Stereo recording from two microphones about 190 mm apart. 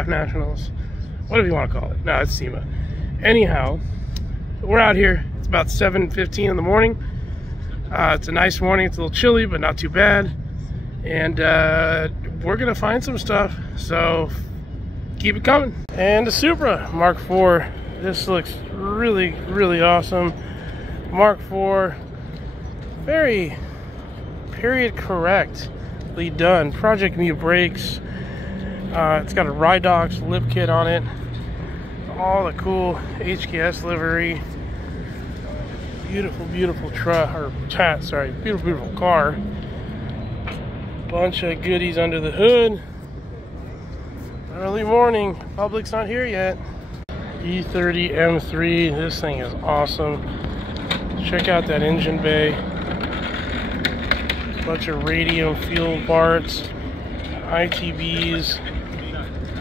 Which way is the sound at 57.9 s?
5° left (ahead or behind).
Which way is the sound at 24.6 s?
10° right (ahead or behind).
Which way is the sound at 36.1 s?
Centre (ahead or behind).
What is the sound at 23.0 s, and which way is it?
Speech, 10° right (ahead or behind).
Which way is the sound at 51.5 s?
5° right (ahead or behind).